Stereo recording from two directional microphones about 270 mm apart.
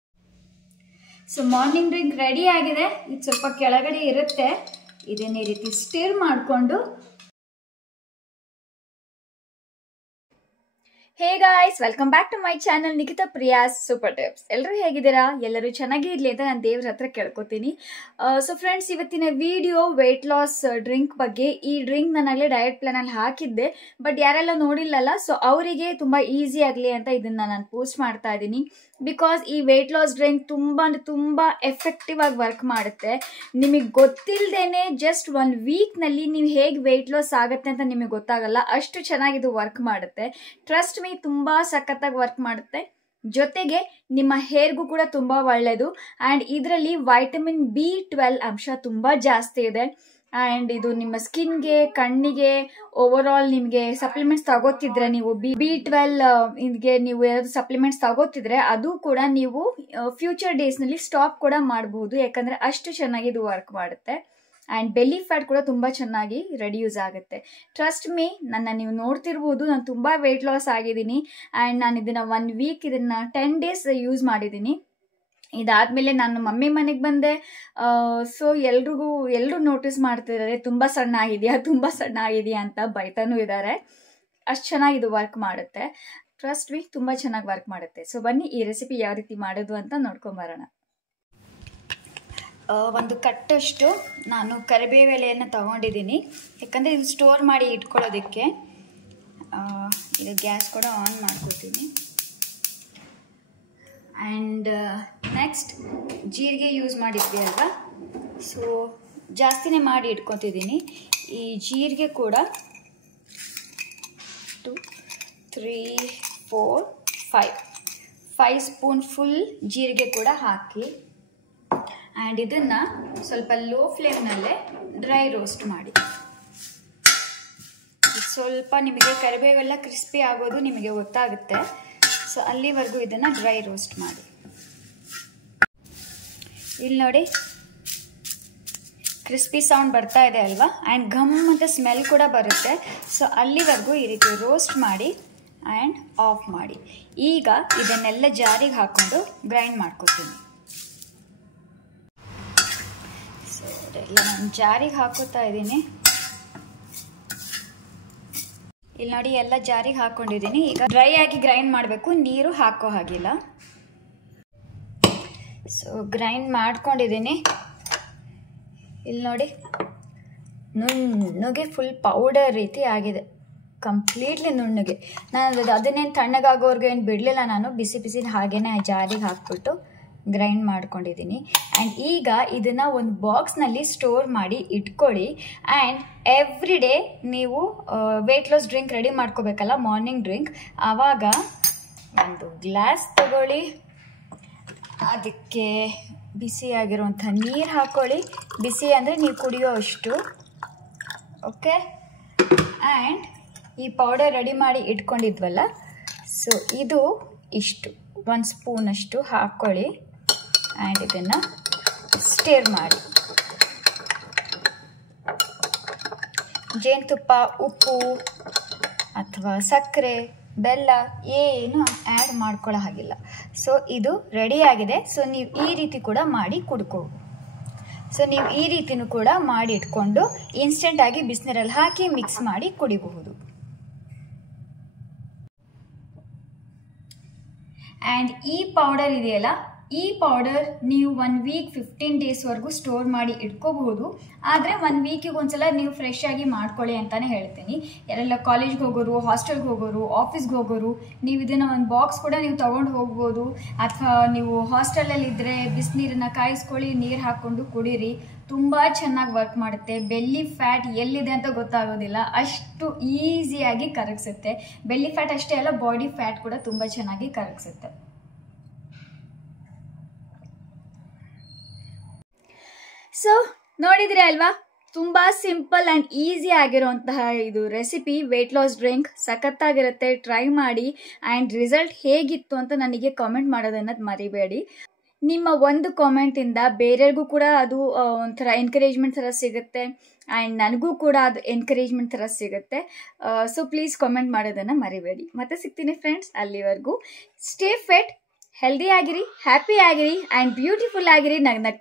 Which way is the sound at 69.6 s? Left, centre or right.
Centre.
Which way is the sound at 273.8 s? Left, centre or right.
Centre.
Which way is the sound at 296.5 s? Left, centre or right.
Centre.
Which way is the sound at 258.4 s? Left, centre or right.
Centre.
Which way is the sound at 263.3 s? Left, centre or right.
Centre.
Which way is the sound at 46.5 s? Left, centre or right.
Centre.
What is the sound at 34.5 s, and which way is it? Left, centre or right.
A woman's voice, centre.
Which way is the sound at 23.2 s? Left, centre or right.
Centre.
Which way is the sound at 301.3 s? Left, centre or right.
Centre.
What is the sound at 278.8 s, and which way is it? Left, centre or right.
Speech, centre.